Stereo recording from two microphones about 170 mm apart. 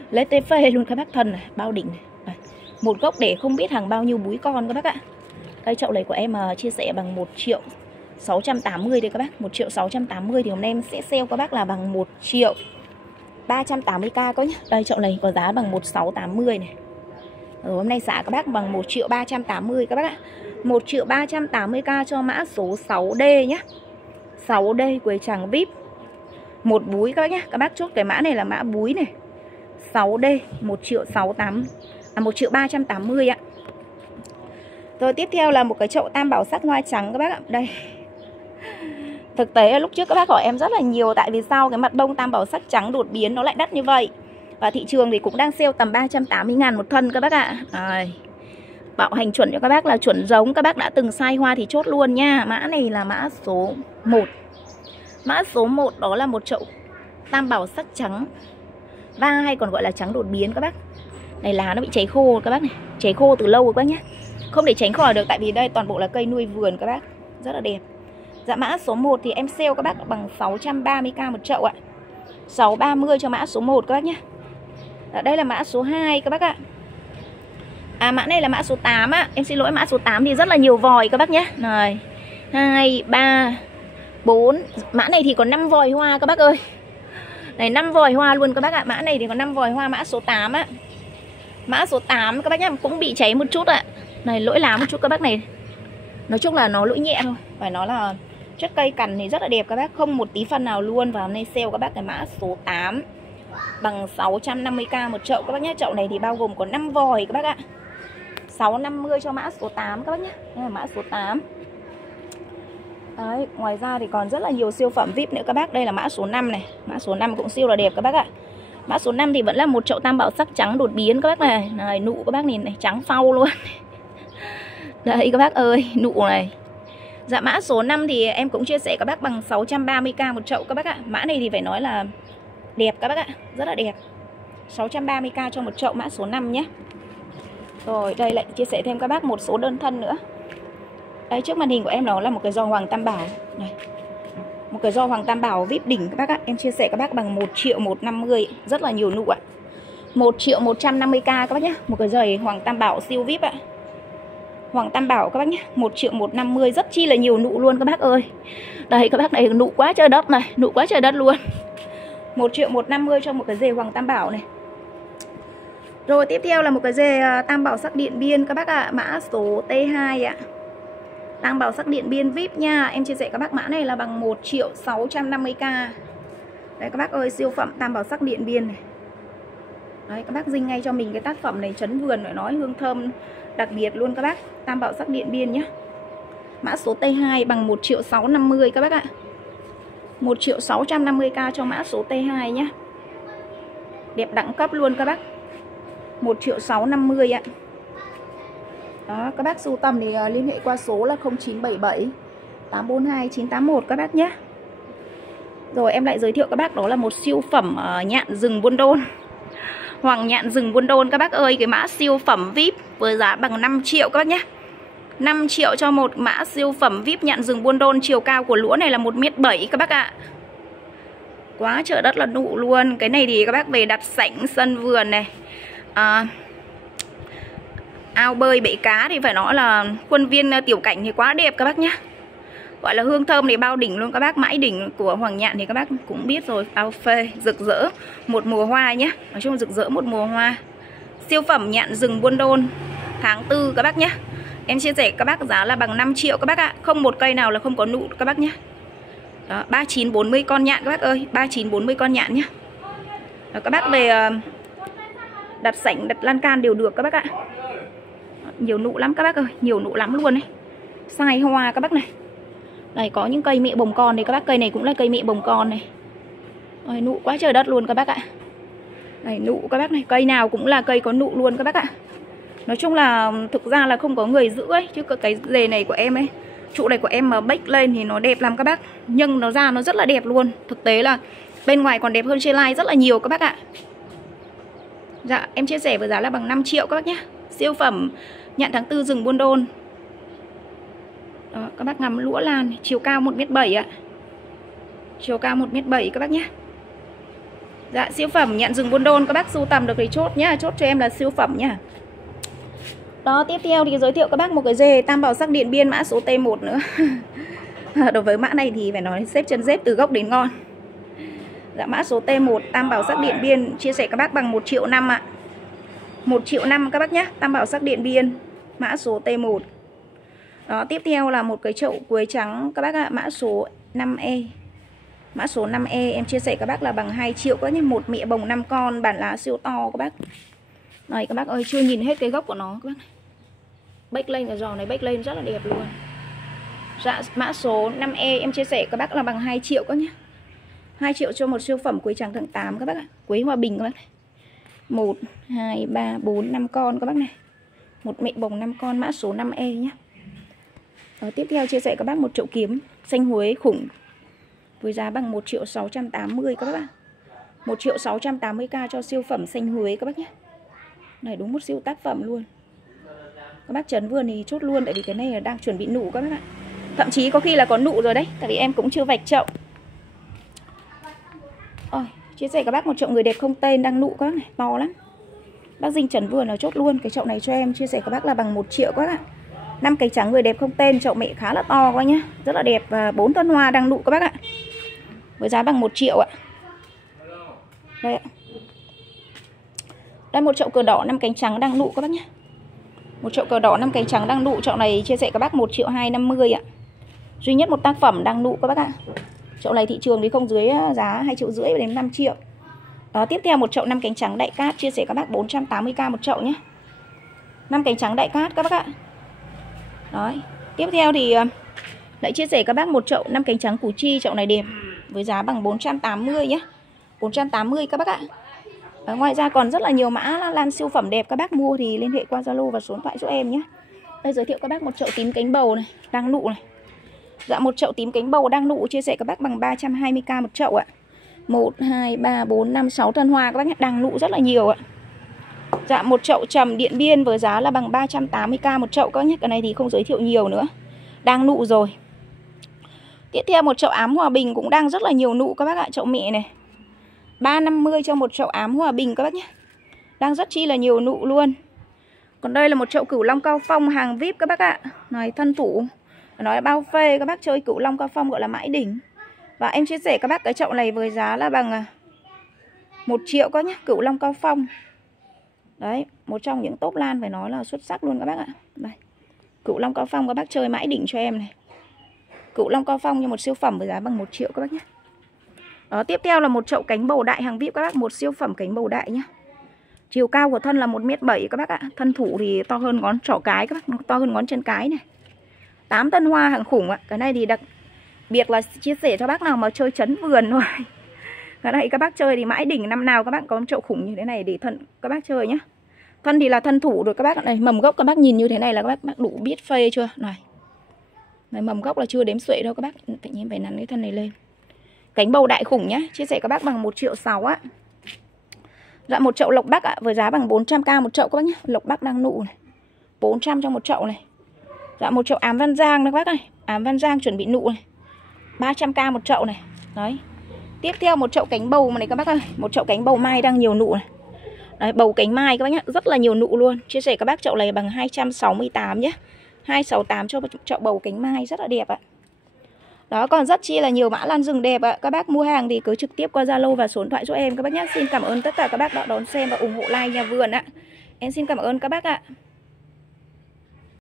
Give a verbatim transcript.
Lấy tê phê luôn các bác, thân này, bao đỉnh này. Đây. Một gốc để không biết hàng bao nhiêu búi con các bác ạ. Đây, chậu này của em uh, chia sẻ bằng một triệu sáu trăm tám mươi đây các bác. một triệu sáu trăm tám mươi thì hôm nay em sẽ sale các bác là bằng một triệu ba trăm tám mươi k có nhá. Đây, chậu này có giá bằng một triệu sáu trăm tám mươi này. Rồi hôm nay giá các bác bằng một triệu ba trăm tám mươi các bác ạ. một triệu ba trăm tám mươi k cho mã số sáu D nhá. sáu D quế trắng vê i pê. Một búi các bác nhá. Các bác chốt cái mã này là mã búi này. sáu D một triệu sáu trăm tám mươi à một triệu ba trăm tám mươi ạ. Rồi tiếp theo là một cái chậu tam bảo sắc hoa trắng các bác ạ. Đây. Thực tế lúc trước các bác hỏi em rất là nhiều tại vì sao cái mặt bông tam bảo sắc trắng đột biến nó lại đắt như vậy. Và thị trường thì cũng đang sale tầm ba trăm tám mươi ngàn một thân các bác ạ. Đây. Bảo hành chuẩn cho các bác là chuẩn giống. Các bác đã từng sai hoa thì chốt luôn nha. Mã này là mã số một. Mã số một đó là một chậu tam bảo sắc trắng va hay còn gọi là trắng đột biến các bác. Này lá nó bị cháy khô các bác này. Cháy khô từ lâu các bác nhé. Không thể tránh khỏi được tại vì đây toàn bộ là cây nuôi vườn các bác. Rất là đẹp. Dạ mã số một thì em sale các bác bằng sáu trăm ba mươi k một chậu ạ. sáu trăm ba mươi cho mã số một các bác nhé. Dạ, đây là mã số hai các bác ạ. À mã này là mã số tám ạ. Em xin lỗi, mã số tám thì rất là nhiều vòi các bác nhé. Này, hai, ba, bốn. Mã này thì có năm vòi hoa các bác ơi. Này năm vòi hoa luôn các bác ạ. Mã này thì có năm vòi hoa, mã số tám á. Mã số tám các bác nhá, cũng bị cháy một chút ạ. Này lỗi lá một chút các bác này. Nói chung là nó lỗi nhẹ thôi. Phải nói là chất cây cằn thì rất là đẹp các bác, không một tí phân nào luôn. Và hôm nay sale các bác cái mã số tám bằng sáu trăm năm mươi k một chậu các bác nhé. Chậu này thì bao gồm có năm vòi các bác ạ. sáu trăm năm mươi cho mã số tám các bác nhé. Đây là mã số tám. Đấy, ngoài ra thì còn rất là nhiều siêu phẩm vê i pê nữa các bác. Đây là mã số năm này. Mã số năm cũng siêu là đẹp các bác ạ. Mã số năm thì vẫn là một chậu tam bảo sắc trắng đột biến các bác này. Này nụ các bác nhìn này, trắng phau luôn. Đây các bác ơi, nụ này. Dạ mã số năm thì em cũng chia sẻ các bác bằng sáu trăm ba mươi k một chậu các bác ạ. Mã này thì phải nói là đẹp các bác ạ, rất là đẹp. sáu trăm ba mươi k cho một chậu mã số năm nhé. Rồi đây lại chia sẻ thêm các bác một số đơn thân nữa. Đây trước màn hình của em đó là một cái giò hoàng tam bảo này. Một cái giò hoàng tam bảo vê i pê đỉnh các bác ạ. Em chia sẻ các bác bằng một triệu một trăm năm mươi. Rất là nhiều nụ ạ. một triệu một trăm năm mươi k các bác nhé. Một cái giày hoàng tam bảo siêu vê i pê ạ. Hoàng tam bảo các bác nhé. một triệu một trăm năm mươi. Rất chi là nhiều nụ luôn các bác ơi. Đây các bác này, nụ quá trời đất này. Nụ quá trời đất luôn. một triệu một trăm năm mươi cho một cái dề hoàng tam bảo này. Rồi tiếp theo là một cái dề tam bảo sắc điện biên các bác ạ. Mã số T hai ạ. Tam bảo sắc điện biên vê i pê nha. Em chia sẻ các bác mã này là bằng một triệu sáu trăm năm mươi k. Đây các bác ơi, siêu phẩm tam bảo sắc điện biên này. Đấy các bác dinh ngay cho mình cái tác phẩm này, trấn vườn phải nói hương thơm đặc biệt luôn các bác. Tam bảo sắc điện biên nhé. Mã số T hai bằng một triệu sáu trăm năm mươi các bác ạ. một triệu sáu trăm năm mươi k cho mã số T hai nhé. Đẹp đẳng cấp luôn các bác. một triệu sáu trăm năm mươi ạ. Đó, các bác sưu tầm thì uh, liên hệ qua số là không chín bảy bảy tám bốn hai chín tám một các bác nhé. Rồi em lại giới thiệu các bác đó là một siêu phẩm uh, nhạn rừng Buôn Đôn. Hoàng nhạn rừng Buôn Đôn các bác ơi, cái mã siêu phẩm vê i pê với giá bằng năm triệu các bác nhé. năm triệu cho một mã siêu phẩm vê i pê nhạn rừng Buôn Đôn. Chiều cao của lũa này là một mét bảy các bác ạ. Quá trời đất là nụ luôn. Cái này thì các bác về đặt sảnh sân vườn này, à, ao bơi bể cá thì phải nói là khuôn viên tiểu cảnh thì quá đẹp các bác nhé. Gọi là hương thơm thì bao đỉnh luôn các bác. Mãi đỉnh của hoàng nhạn thì các bác cũng biết rồi. Bao phê, rực rỡ một mùa hoa nhé. Nói chung rực rỡ một mùa hoa. Siêu phẩm nhạn rừng Buôn Đôn tháng tư các bác nhé. Em chia sẻ các bác giá là bằng năm triệu các bác ạ. Không một cây nào là không có nụ các bác nhé. Đó, ba chín bốn mươi con nhạn các bác ơi. ba chín bốn mươi con nhạn nhé. Đó, các bác về đặt sảnh, đặt lan can đều được các bác ạ. Nhiều nụ lắm các bác ơi. Nhiều nụ lắm luôn ấy. Sai hoa các bác này. Đây có những cây mẹ bồng con này các bác. Cây này cũng là cây mẹ bồng con này. Ôi, nụ quá trời đất luôn các bác ạ. Đây nụ các bác này. Cây nào cũng là cây có nụ luôn các bác ạ. Nói chung là thực ra là không có người giữ ấy. Chứ cái dề này của em ấy, trụ này của em mà bách lên thì nó đẹp lắm các bác. Nhưng nó ra nó rất là đẹp luôn. Thực tế là bên ngoài còn đẹp hơn trên live rất là nhiều các bác ạ. Dạ, em chia sẻ với giá là bằng năm triệu các bác nhé. Siêu phẩm, nhận tháng tư rừng Buôn Đôn. Đó, các bác ngắm lũa lan, chiều cao một mét bảy ạ. Chiều cao một mét bảy các bác nhé. Dạ, siêu phẩm nhận rừng Buôn Đôn. Các bác sưu tầm được thì chốt nhá. Chốt cho em là siêu phẩm nhá. Đó, tiếp theo thì giới thiệu các bác một cái dề tam bảo sắc Điện Biên mã số T một nữa. Đối với mã này thì phải nói xếp chân dép từ gốc đến ngon. Dạ, mã số T một tam bảo sắc Điện Biên, chia sẻ các bác bằng một triệu năm ạ. một triệu năm các bác nhé. Tam bảo sắc Điện Biên, mã số T một. Đó, tiếp theo là một cái chậu quế trắng các bác ạ, mã số năm E. Mã số năm E em chia sẻ các bác là bằng hai triệu các nhé. Một mẹ bồng năm con, bản lá siêu to các bác. Này các bác ơi, chưa nhìn hết cái gốc của nó các bác này. Bếch lên, cái giò này bếch lên rất là đẹp luôn. Dạ, mã số năm E em chia sẻ các bác là bằng hai triệu các nhé. hai triệu cho một siêu phẩm quế trắng tháng tám các bác ạ. Quế Hòa Bình các bác này. một, hai, ba, bốn, năm con các bác này. Một mẹ bồng năm con, mã số năm E nhé. Đó, tiếp theo chia sẻ các bác một chậu kiếm xanh Huế khủng với giá bằng một triệu sáu trăm tám mươi các bác ạ. một triệu sáu trăm tám mươi k cho siêu phẩm xanh Huế các bác nhé. Này đúng một siêu tác phẩm luôn. Các bác trấn vườn thì chốt luôn, tại vì cái này là đang chuẩn bị nụ các bác ạ. Thậm chí có khi là có nụ rồi đấy, tại vì em cũng chưa vạch chậu. Ôi, chia sẻ các bác một chậu người đẹp không tên đang nụ các bác này, to lắm. Bác Dinh trấn vườn là chốt luôn. Cái chậu này cho em chia sẻ các bác là bằng một triệu các bác ạ. Năm cánh trắng người đẹp không tên, chậu mẹ khá là to quá nhá, rất là đẹp, và bốn thân hoa đang nụ các bác ạ. Với giá bằng một triệu ạ. Đây ạ. Đây một chậu cờ đỏ năm cánh trắng đang nụ các bác nhé. Một chậu cờ đỏ năm cánh trắng đang nụ, chậu này chia sẻ các bác một triệu hai trăm năm mươi ạ. Duy nhất một tác phẩm đang nụ các bác ạ. Chậu này thị trường thì không dưới giá hai triệu rưỡi đến năm triệu. Đó, tiếp theo một chậu năm cánh trắng đại cát, chia sẻ các bác bốn trăm tám mươi k một chậu nhé. năm cánh trắng đại cát các bác ạ. Đấy, tiếp theo thì lại chia sẻ các bác một chậu năm cánh trắng Củ Chi, chậu này đẹp với giá bằng bốn trăm tám mươi nhé. bốn trăm tám mươi các bác ạ. Và ngoài ra còn rất là nhiều mã lan siêu phẩm đẹp, các bác mua thì liên hệ qua Zalo và số điện thoại giúp em nhé. Đây giới thiệu các bác một chậu tím cánh bầu này, đang nụ này. Dạ, một chậu tím cánh bầu đang nụ, chia sẻ các bác bằng ba trăm hai mươi k một chậu ạ. một, hai, ba, bốn, năm, sáu thân hoa các bác nhé, đang nụ rất là nhiều ạ. Dạ, một chậu trầm Điện Biên với giá là bằng ba trăm tám mươi k một chậu các bác nhé. Cái này thì không giới thiệu nhiều nữa, đang nụ rồi. Tiếp theo một chậu ám Hòa Bình cũng đang rất là nhiều nụ các bác ạ. Chậu mẹ này ba trăm năm mươi cho một chậu ám Hòa Bình các bác nhé, đang rất chi là nhiều nụ luôn. Còn đây là một chậu Cửu Long Cao Phong hàng vi ai pi các bác ạ. Này thân thủ, nói bao phê các bác chơi Cửu Long Cao Phong gọi là mãi đỉnh. Và em chia sẻ các bác cái chậu này với giá là bằng một triệu các nhé. Cửu Long Cao Phong. Đấy, một trong những top lan phải nói là xuất sắc luôn các bác ạ. Đây, Cửu Long Cao Phong các bác chơi mãi đỉnh cho em này. Cửu Long Cao Phong như một siêu phẩm với giá bằng một triệu các bác nhé. Đó, tiếp theo là một chậu cánh bầu đại hàng vi ai pi các bác, một siêu phẩm cánh bầu đại nhé. Chiều cao của thân là một mét bảy các bác ạ. Thân thủ thì to hơn ngón trỏ cái các bác, to hơn ngón chân cái này. tám thân hoa hàng khủng ạ. Cái này thì đặc biệt là chia sẻ cho bác nào mà chơi trấn vườn thôi. Cái này các bác chơi thì mãi đỉnh, năm nào các bác có một chậu khủng như thế này để thân các bác chơi nhé. Thân thì là thân thủ rồi các bác. Này mầm gốc các bác nhìn như thế này là các bác, bác đủ biết phê chưa? Này. Này mầm gốc là chưa đếm xuể đâu các bác. Phải nhìn phải nắn cái thân này lên. Cánh bầu đại khủng nhá, chia sẻ các bác bằng một triệu sáu á. Dạ, một chậu Lộc Bắc ạ, với giá bằng bốn trăm k một chậu các bác nhé. Lộc Bắc đang nụ này, bốn trăm cho một chậu này. Dạ, một chậu ám Văn Giang này các bác này, ám Văn Giang chuẩn bị nụ này, ba trăm k một chậu này. Đấy. Tiếp theo một chậu cánh bầu mà này các bác ơi, một chậu cánh bầu mai đang nhiều nụ này. Đấy, bầu cánh mai các bác nhé, rất là nhiều nụ luôn. Chia sẻ các bác chậu này bằng hai trăm sáu mươi tám nhé. hai trăm sáu mươi tám cho một chậu bầu cánh mai rất là đẹp ạ. Đó, còn rất chi là nhiều mã lan rừng đẹp ạ. Các bác mua hàng thì cứ trực tiếp qua Zalo và số điện thoại giúp em các bác nhé. Xin cảm ơn tất cả các bác đã đón xem và ủng hộ like nhà vườn ạ. Em xin cảm ơn các bác ạ.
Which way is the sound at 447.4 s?
5° right (ahead or behind).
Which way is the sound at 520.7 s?
Centre (ahead or behind).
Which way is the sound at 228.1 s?
5° left (ahead or behind).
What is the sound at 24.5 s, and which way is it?
A woman's voice, 5° right (ahead or behind).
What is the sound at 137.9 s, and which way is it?
A woman's voice, 5° right (ahead or behind).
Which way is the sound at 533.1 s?
5° left (ahead or behind).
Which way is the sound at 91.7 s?
Centre (ahead or behind).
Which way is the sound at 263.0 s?
5° right (ahead or behind).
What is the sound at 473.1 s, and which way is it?
Speech, centre (ahead or behind).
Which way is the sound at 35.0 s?
5° right (ahead or behind).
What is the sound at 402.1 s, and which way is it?
A woman's voice, 15° left (ahead or behind).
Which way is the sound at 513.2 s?
5° right (ahead or behind).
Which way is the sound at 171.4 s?
Centre (ahead or behind).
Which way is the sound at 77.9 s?
5° right (ahead or behind).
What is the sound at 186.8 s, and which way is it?
A woman's voice, 25° left (ahead or behind).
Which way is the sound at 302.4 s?
15° left (ahead or behind).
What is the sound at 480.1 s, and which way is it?
A woman's voice, 10° left (ahead or behind).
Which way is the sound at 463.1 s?
5° left (ahead or behind).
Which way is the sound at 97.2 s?
Centre (ahead or behind).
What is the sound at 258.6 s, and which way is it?
A woman's voice, 5° right (ahead or behind).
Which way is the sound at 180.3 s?
Centre (ahead or behind).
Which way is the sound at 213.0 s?
5° left (ahead or behind).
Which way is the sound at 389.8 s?
15° left (ahead or behind).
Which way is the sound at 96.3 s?
20° left (ahead or behind).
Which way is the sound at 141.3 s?
5° right (ahead or behind).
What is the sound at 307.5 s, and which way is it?
A woman's voice, centre (ahead or behind).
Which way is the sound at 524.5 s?
5° left (ahead or behind).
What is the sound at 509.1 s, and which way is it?
A woman's voice, 5° left (ahead or behind).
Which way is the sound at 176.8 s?
5° left (ahead or behind).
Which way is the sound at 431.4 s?
30° left (ahead or behind).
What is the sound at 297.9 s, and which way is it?
A woman's voice, 5° left (ahead or behind).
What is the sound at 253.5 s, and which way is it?
A woman's voice, 5° right (ahead or behind).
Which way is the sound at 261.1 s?
15° left (ahead or behind).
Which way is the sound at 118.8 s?
10° right (ahead or behind).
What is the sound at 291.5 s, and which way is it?
A woman's voice, 10° left (ahead or behind).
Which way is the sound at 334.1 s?
Centre (ahead or behind).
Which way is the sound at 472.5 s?
Centre (ahead or behind).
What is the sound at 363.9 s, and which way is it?
A woman's voice, 10° right (ahead or behind).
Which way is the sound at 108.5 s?
Centre (ahead or behind).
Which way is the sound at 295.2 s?
5° left (ahead or behind).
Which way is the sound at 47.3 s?
5° left (ahead or behind).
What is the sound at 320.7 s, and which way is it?
Speech, 10° right (ahead or behind).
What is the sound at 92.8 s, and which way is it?
A woman's voice, 10° left (ahead or behind).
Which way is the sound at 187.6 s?
65° left (ahead or behind).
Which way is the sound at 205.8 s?
10° right (ahead or behind).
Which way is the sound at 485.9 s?
10° left (ahead or behind).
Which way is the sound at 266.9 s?
Centre (ahead or behind).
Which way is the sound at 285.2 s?
Centre (ahead or behind).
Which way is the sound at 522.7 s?
15° left (ahead or behind).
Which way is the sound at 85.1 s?
40° left (ahead or behind).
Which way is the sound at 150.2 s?
30° left (ahead or behind).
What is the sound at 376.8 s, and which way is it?
A woman's voice, 15° left (ahead or behind).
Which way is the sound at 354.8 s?
10° right (ahead or behind).